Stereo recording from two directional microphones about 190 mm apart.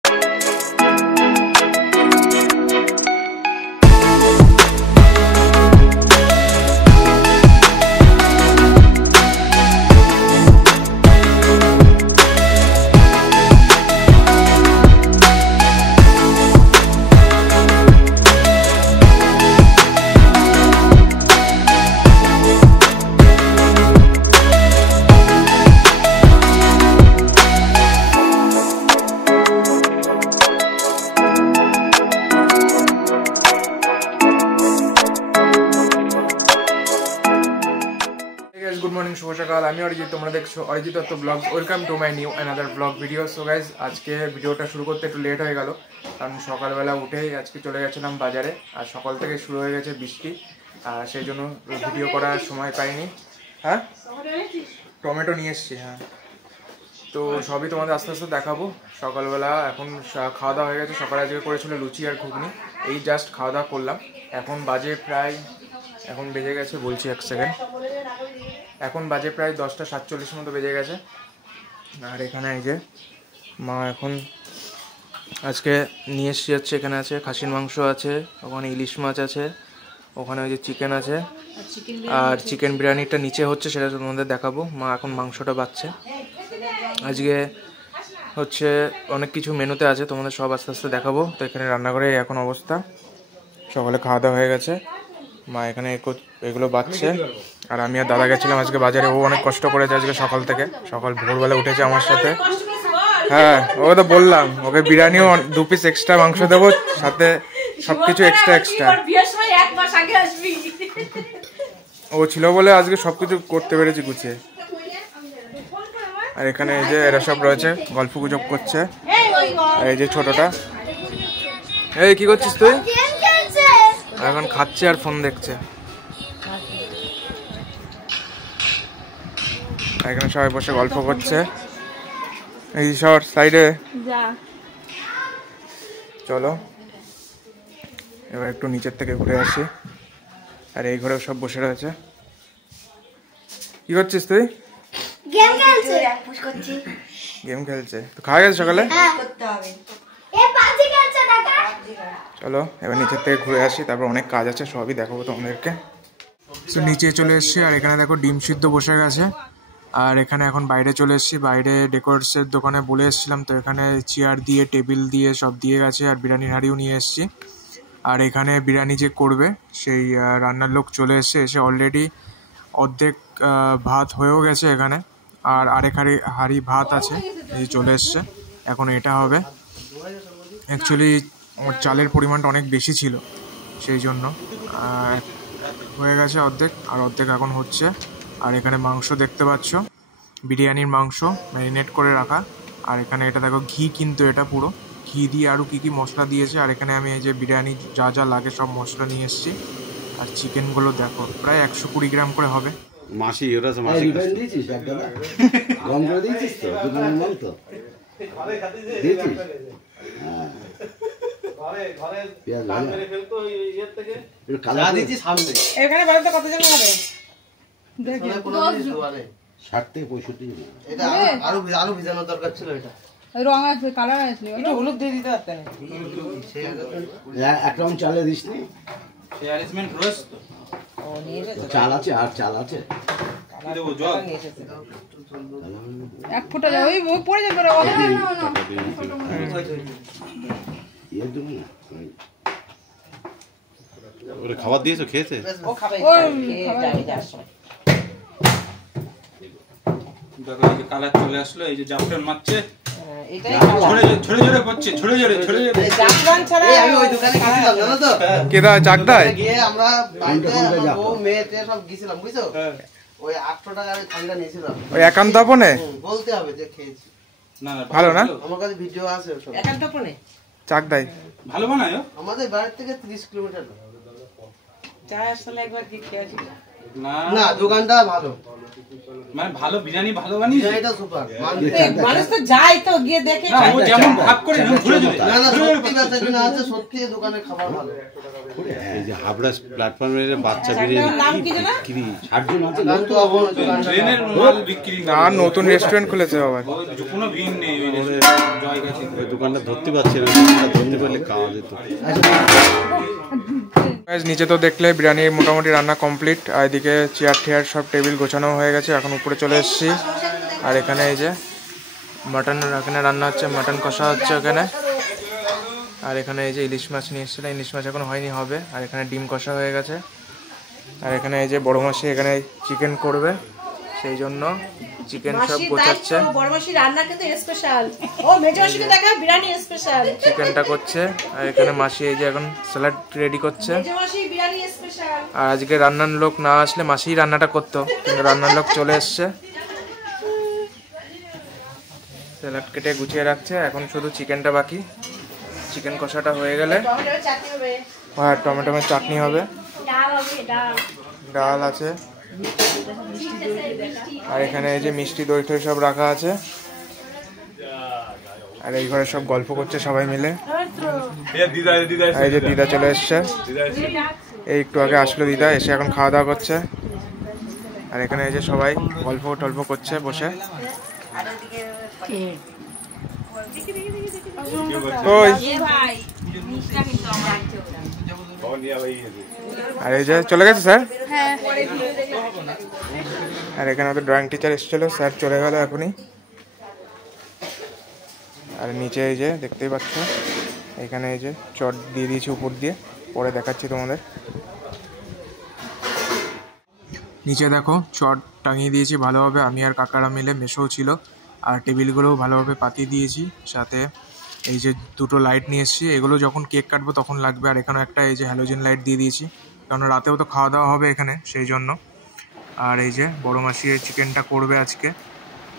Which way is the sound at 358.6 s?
10° right (ahead or behind).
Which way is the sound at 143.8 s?
10° right (ahead or behind).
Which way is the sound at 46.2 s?
5° right (ahead or behind).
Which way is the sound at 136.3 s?
15° right (ahead or behind).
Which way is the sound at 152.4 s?
10° right (ahead or behind).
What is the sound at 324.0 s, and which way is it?
Speech, 5° left (ahead or behind).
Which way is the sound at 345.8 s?
Centre (ahead or behind).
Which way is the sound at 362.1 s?
15° right (ahead or behind).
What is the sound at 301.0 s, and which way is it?
Speech, 50° right (ahead or behind).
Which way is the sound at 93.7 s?
20° left (ahead or behind).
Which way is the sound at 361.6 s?
10° left (ahead or behind).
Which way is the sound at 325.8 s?
50° left (ahead or behind).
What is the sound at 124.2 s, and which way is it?
A man's voice, 5° right (ahead or behind).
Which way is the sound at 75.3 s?
Centre (ahead or behind).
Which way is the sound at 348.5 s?
5° right (ahead or behind).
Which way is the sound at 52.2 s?
10° right (ahead or behind).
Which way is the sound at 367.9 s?
10° right (ahead or behind).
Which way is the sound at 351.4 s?
5° right (ahead or behind).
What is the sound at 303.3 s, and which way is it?
Speech, 35° left (ahead or behind).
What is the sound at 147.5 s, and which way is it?
A child's voice, 15° right (ahead or behind).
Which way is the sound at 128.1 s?
20° right (ahead or behind).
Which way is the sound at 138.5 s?
10° right (ahead or behind).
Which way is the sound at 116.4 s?
10° right (ahead or behind).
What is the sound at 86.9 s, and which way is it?
Speech, 5° left (ahead or behind).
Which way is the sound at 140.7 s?
5° right (ahead or behind).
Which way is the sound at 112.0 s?
10° right (ahead or behind).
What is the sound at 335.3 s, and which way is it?
Speech, 5° left (ahead or behind).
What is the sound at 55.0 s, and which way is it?
Speech, 10° right (ahead or behind).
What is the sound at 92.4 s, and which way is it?
Speech, 10° left (ahead or behind).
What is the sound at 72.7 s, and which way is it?
Speech, 20° left (ahead or behind).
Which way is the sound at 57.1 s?
5° right (ahead or behind).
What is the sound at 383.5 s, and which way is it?
Speech, 5° right (ahead or behind).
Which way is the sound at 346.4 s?
Centre (ahead or behind).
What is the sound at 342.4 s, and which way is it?
Speech, 5° right (ahead or behind).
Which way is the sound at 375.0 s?
5° right (ahead or behind).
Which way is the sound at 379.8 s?
10° right (ahead or behind).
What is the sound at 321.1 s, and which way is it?
Speech, 5° right (ahead or behind).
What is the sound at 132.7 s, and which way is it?
Speech, 15° right (ahead or behind).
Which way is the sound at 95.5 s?
Centre (ahead or behind).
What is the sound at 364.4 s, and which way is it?
Speech, 5° right (ahead or behind).